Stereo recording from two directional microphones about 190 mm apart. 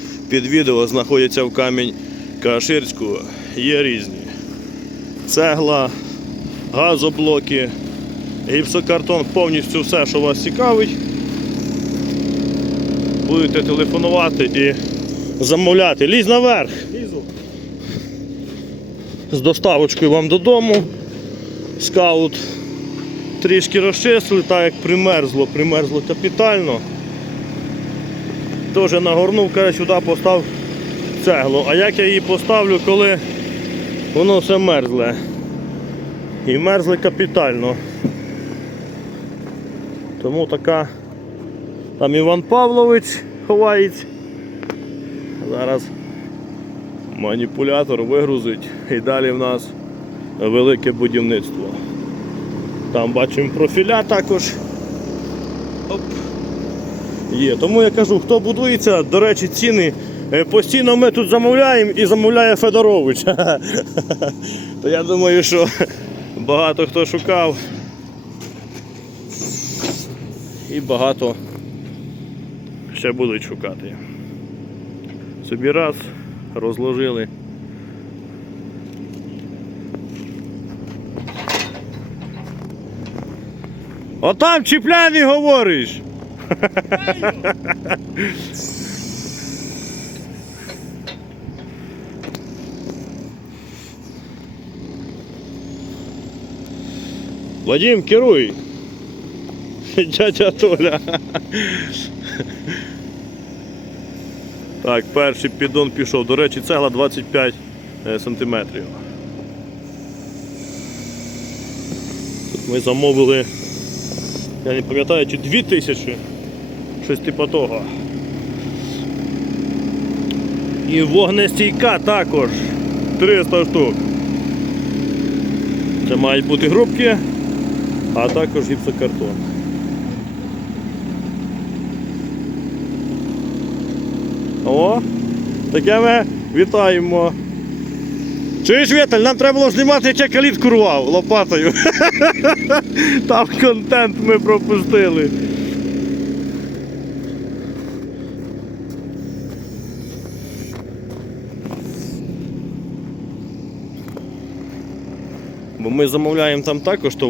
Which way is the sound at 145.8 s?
90° right.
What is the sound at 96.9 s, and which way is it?
Vehicle, 20° right (ahead or behind).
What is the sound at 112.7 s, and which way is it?
Speech, 35° right (ahead or behind).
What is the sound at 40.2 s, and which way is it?
Speech, 20° right (ahead or behind).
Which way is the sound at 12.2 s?
90° right.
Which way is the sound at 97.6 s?
10° left (ahead or behind).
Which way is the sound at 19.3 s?
20° right (ahead or behind).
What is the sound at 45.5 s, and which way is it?
Speech, 15° right (ahead or behind).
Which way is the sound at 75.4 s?
10° right (ahead or behind).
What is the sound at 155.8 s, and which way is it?
Speech, 15° right (ahead or behind).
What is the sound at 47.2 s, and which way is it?
Speech, 25° right (ahead or behind).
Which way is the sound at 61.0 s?
5° right (ahead or behind).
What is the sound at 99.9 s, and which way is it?
Speech, 5° left (ahead or behind).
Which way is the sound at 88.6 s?
15° left (ahead or behind).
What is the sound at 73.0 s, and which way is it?
Speech, 10° right (ahead or behind).